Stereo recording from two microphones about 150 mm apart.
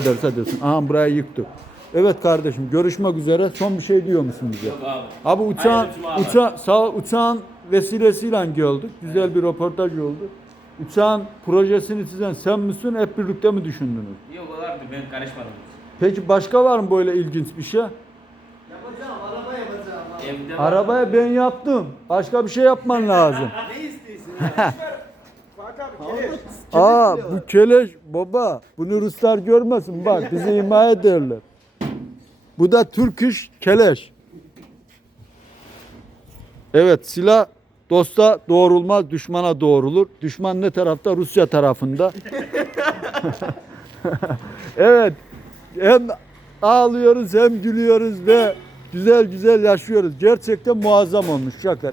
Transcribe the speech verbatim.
Derse desin. Aha burayı yıktık. Evet kardeşim, görüşmek üzere. Son bir şey diyor musun bize? Yok abi. Abi uçağın, uça, sağ, uçağın vesilesiyle geldik. Güzel evet. Bir röportaj oldu. Uçağın projesini çizen sen misin? Hep birlikte mi düşündünüz? Yok vardı, ben karışmadım. Peki başka var mı böyle ilginç bir şey? Yapacağım, araba yapacağım abi. Evde arabaya var. Ben yaptım. Başka bir şey yapman lazım. Ne istiyorsun? Aa bu keleş baba, bunu Ruslar görmesin bak, bizi ima ederler. Bu da Turkish keleş. Evet, silah dosta doğrulmaz, düşmana doğrulur. Düşman ne tarafta? Rusya tarafında. Evet, hem ağlıyoruz hem gülüyoruz ve güzel güzel yaşıyoruz. Gerçekten muazzam olmuş şaka.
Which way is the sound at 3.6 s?
15° left (ahead or behind).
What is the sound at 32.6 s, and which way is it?
A man's voice, 25° left (ahead or behind).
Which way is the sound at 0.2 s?
10° left (ahead or behind).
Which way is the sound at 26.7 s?
15° left (ahead or behind).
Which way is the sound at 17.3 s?
15° left (ahead or behind).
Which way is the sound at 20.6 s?
Centre (ahead or behind).